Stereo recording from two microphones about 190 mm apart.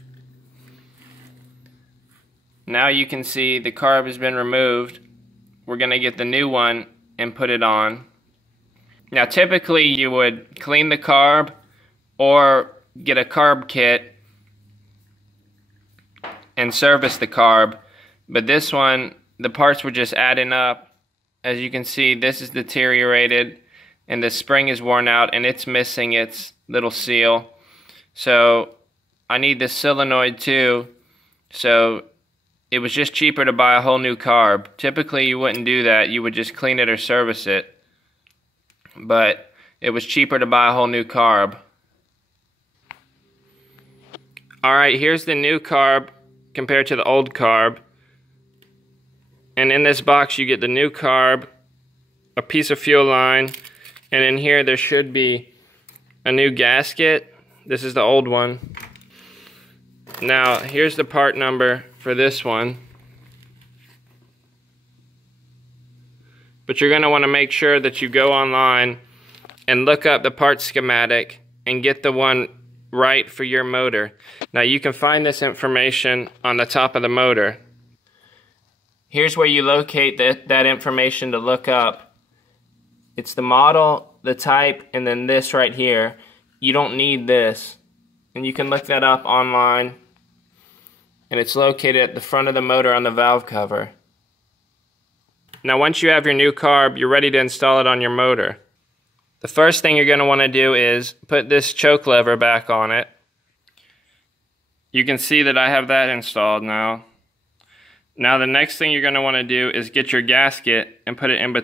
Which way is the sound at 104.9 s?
Centre (ahead or behind).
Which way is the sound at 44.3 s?
Centre (ahead or behind).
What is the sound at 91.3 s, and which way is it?
Speech, 20° left (ahead or behind).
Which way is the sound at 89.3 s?
15° left (ahead or behind).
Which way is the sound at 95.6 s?
Centre (ahead or behind).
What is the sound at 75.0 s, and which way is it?
Speech, 20° left (ahead or behind).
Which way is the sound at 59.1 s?
Centre (ahead or behind).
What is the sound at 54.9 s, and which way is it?
Speech, 20° left (ahead or behind).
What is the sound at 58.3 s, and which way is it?
Speech, 20° left (ahead or behind).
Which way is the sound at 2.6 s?
10° right (ahead or behind).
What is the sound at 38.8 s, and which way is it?
Speech, centre (ahead or behind).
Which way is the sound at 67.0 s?
5° right (ahead or behind).